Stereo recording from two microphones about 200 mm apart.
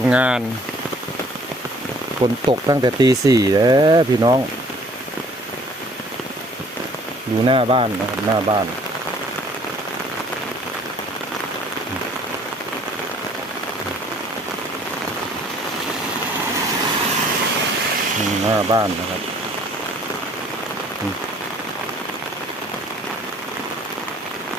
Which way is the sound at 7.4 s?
30° right (ahead or behind).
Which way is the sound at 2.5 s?
20° right (ahead or behind).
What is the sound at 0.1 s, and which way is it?
Speech, 5° right (ahead or behind).